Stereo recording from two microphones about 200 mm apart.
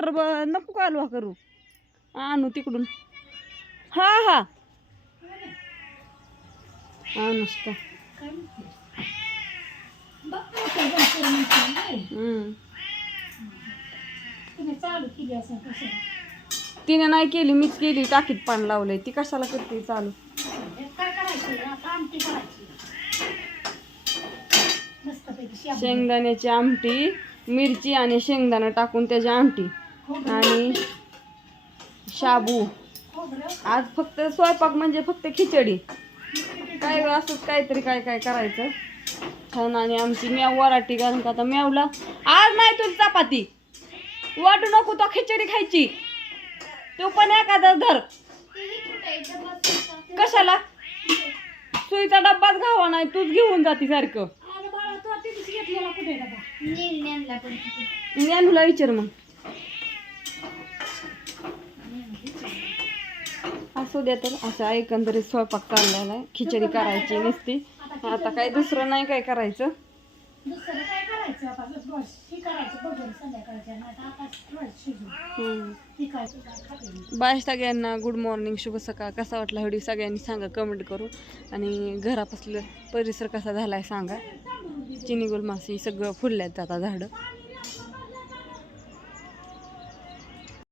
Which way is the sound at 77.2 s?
Centre (ahead or behind).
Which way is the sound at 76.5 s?
35° right (ahead or behind).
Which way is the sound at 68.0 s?
Centre (ahead or behind).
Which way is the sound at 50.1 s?
Centre (ahead or behind).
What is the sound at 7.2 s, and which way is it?
Speech, 20° right (ahead or behind).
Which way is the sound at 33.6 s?
5° right (ahead or behind).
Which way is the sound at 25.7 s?
10° right (ahead or behind).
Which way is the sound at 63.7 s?
10° right (ahead or behind).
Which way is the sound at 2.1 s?
Centre (ahead or behind).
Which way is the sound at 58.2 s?
20° right (ahead or behind).